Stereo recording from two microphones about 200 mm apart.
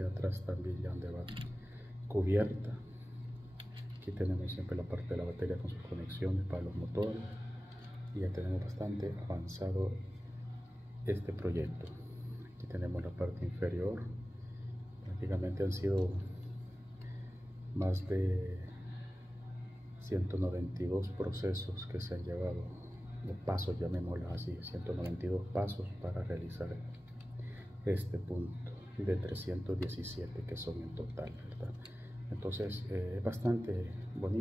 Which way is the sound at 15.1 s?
15° right (ahead or behind).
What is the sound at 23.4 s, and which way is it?
Speech, 15° right (ahead or behind).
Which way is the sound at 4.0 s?
10° right (ahead or behind).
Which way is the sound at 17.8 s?
15° right (ahead or behind).